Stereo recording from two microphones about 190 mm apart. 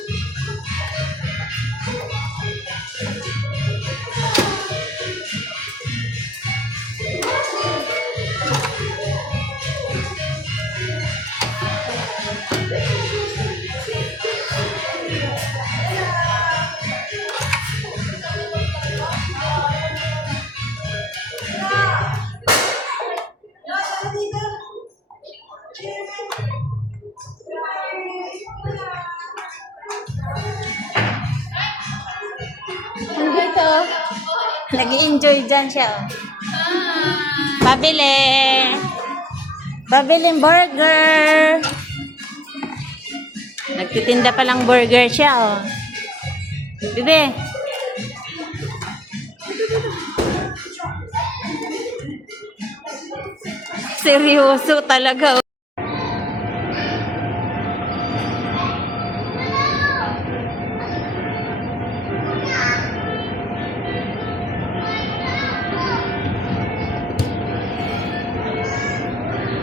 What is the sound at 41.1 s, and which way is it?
A woman's voice, centre (ahead or behind).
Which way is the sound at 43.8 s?
Centre (ahead or behind).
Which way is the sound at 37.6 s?
Centre (ahead or behind).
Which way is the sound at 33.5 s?
20° left (ahead or behind).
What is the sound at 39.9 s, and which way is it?
Speech, 15° left (ahead or behind).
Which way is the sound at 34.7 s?
15° left (ahead or behind).